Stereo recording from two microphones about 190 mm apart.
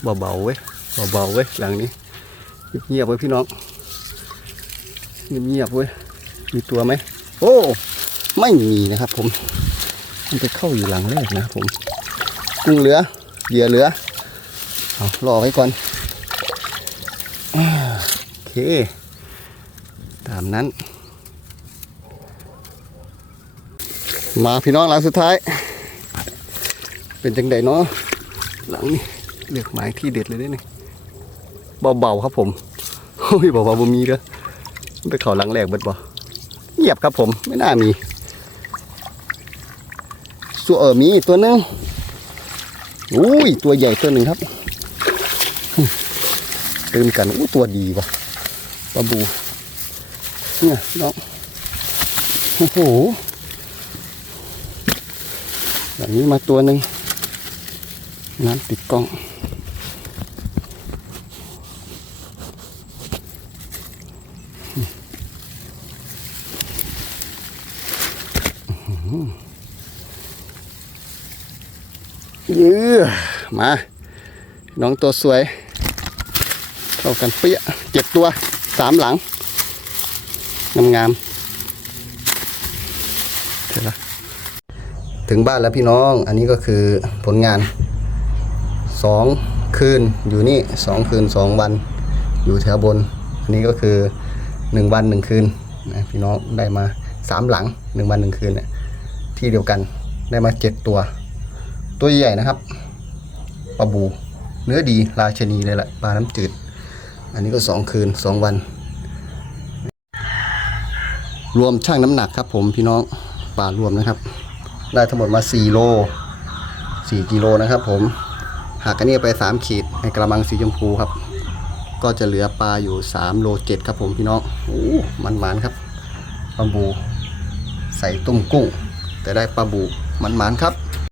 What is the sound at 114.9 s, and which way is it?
Speech, centre (ahead or behind).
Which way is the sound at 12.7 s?
25° right (ahead or behind).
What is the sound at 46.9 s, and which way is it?
Speech, 15° right (ahead or behind).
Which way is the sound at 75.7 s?
15° right (ahead or behind).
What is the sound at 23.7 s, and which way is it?
Snake, 55° left (ahead or behind).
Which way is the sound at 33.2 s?
5° left (ahead or behind).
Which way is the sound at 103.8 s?
5° left (ahead or behind).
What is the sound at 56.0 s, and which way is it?
Speech, 10° right (ahead or behind).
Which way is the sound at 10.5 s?
20° right (ahead or behind).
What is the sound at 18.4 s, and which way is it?
Speech, 15° right (ahead or behind).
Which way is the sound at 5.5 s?
10° right (ahead or behind).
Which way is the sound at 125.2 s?
5° left (ahead or behind).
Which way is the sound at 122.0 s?
25° left (ahead or behind).